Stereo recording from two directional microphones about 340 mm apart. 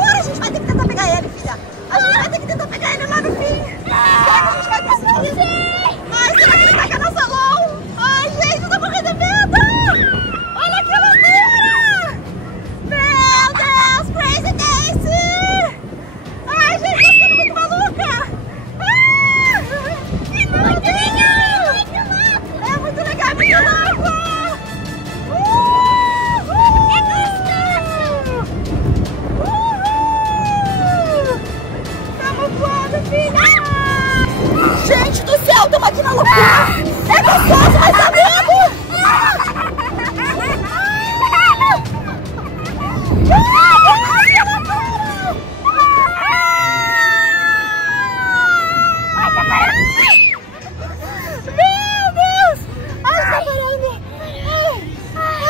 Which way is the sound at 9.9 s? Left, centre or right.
Centre.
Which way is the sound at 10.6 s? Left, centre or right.
Centre.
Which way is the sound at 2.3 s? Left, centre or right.
Centre.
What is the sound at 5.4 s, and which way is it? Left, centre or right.
Vehicle, centre.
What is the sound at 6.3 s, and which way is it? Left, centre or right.
Fowl, centre.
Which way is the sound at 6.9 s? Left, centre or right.
Centre.